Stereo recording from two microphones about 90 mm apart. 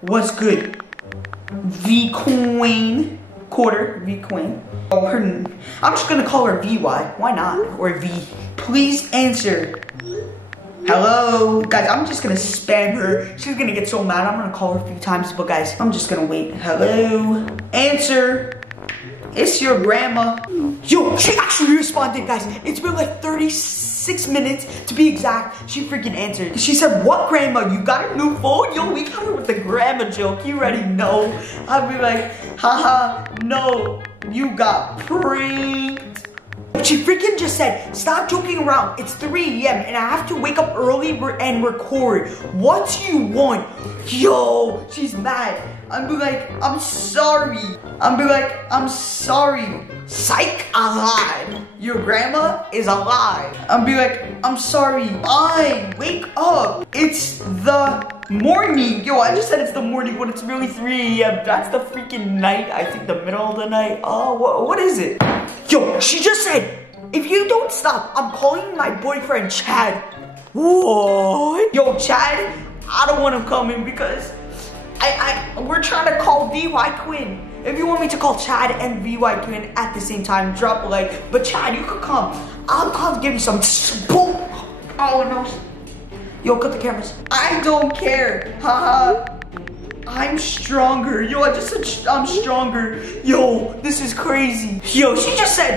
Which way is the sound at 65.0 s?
15° left (ahead or behind).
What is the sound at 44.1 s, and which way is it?
A woman's voice, 10° left (ahead or behind).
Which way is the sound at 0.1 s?
10° left (ahead or behind).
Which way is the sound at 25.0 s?
10° left (ahead or behind).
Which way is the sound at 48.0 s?
10° left (ahead or behind).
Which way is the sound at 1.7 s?
10° left (ahead or behind).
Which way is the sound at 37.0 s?
10° left (ahead or behind).